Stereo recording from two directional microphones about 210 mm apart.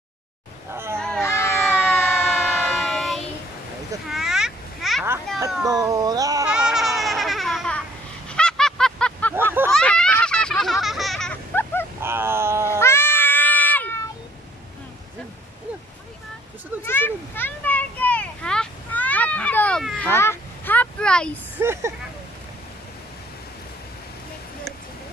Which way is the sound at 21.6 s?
10° right (ahead or behind).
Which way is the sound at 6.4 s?
5° right (ahead or behind).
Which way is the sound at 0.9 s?
5° left (ahead or behind).